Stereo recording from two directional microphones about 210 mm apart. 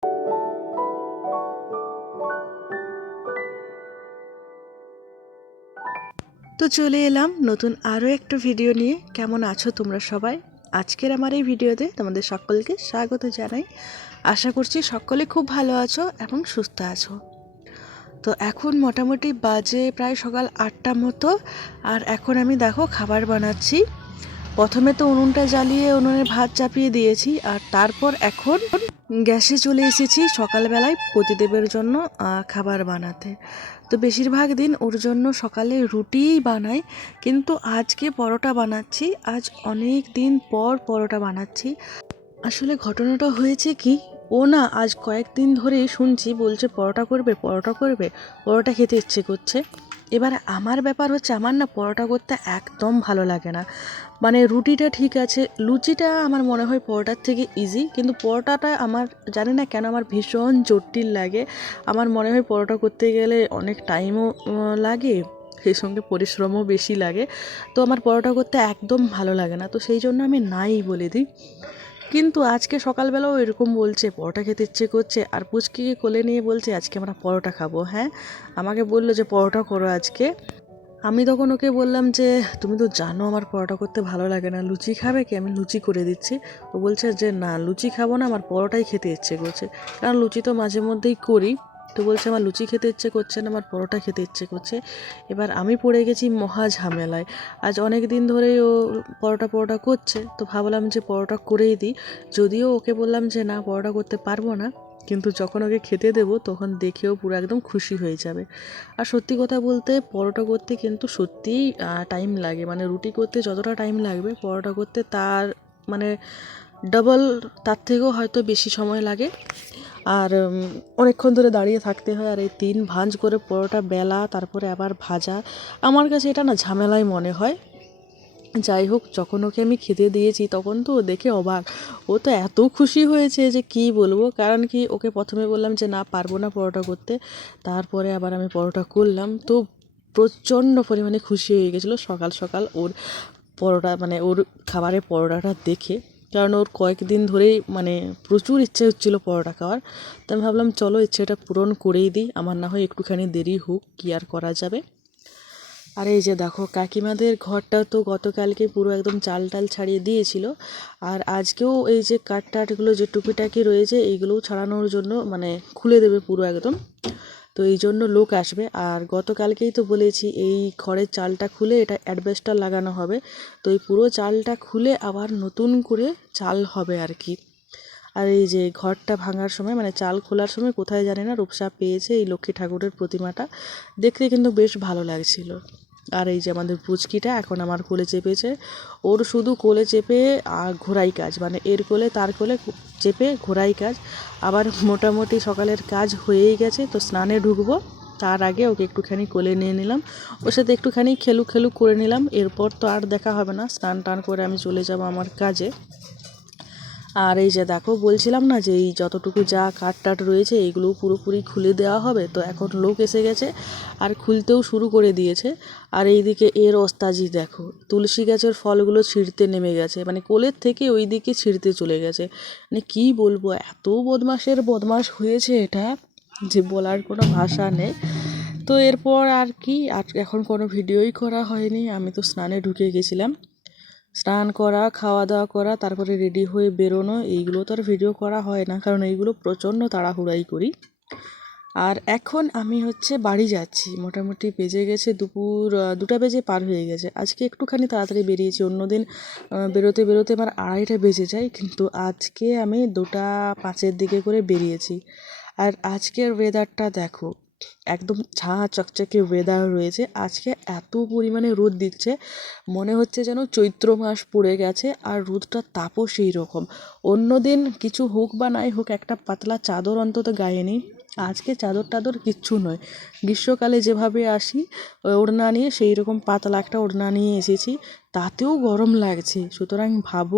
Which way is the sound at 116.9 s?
15° left (ahead or behind).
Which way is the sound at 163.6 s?
20° left (ahead or behind).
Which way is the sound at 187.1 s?
20° left (ahead or behind).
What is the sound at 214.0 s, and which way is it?
Speech, 30° left (ahead or behind).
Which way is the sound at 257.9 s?
20° left (ahead or behind).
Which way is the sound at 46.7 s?
20° left (ahead or behind).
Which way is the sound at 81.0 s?
25° left (ahead or behind).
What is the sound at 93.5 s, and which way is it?
Speech, 20° left (ahead or behind).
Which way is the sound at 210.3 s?
20° left (ahead or behind).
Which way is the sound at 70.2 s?
15° left (ahead or behind).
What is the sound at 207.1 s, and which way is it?
Speech, 20° left (ahead or behind).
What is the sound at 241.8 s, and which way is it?
Speech, 20° left (ahead or behind).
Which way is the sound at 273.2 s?
15° left (ahead or behind).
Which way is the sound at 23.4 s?
20° left (ahead or behind).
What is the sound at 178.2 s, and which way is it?
Speech, 15° left (ahead or behind).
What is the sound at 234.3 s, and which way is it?
Speech, 20° left (ahead or behind).